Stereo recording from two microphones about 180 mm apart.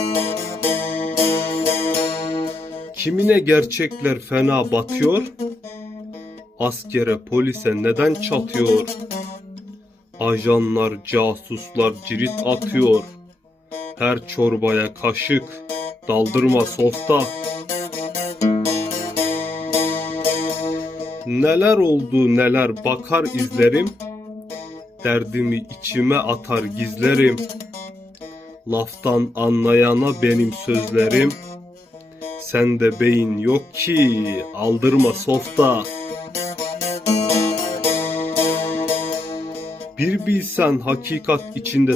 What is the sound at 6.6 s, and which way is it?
Speech, 10° right (ahead or behind).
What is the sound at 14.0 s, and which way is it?
Speech, 10° right (ahead or behind).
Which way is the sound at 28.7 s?
10° right (ahead or behind).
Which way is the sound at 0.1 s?
15° left (ahead or behind).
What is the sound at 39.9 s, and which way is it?
Speech, 10° right (ahead or behind).